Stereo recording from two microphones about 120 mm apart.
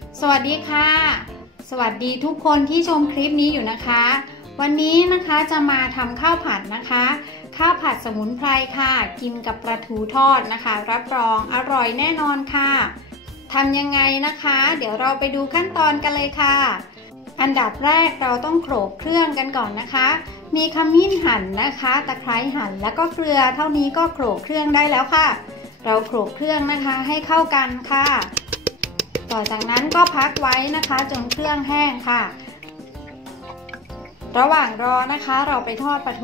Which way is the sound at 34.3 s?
30° left (ahead or behind).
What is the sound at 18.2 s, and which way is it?
A woman's voice, 30° left (ahead or behind).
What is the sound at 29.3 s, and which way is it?
Speech, 30° left (ahead or behind).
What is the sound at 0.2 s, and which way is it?
A woman's voice, 35° left (ahead or behind).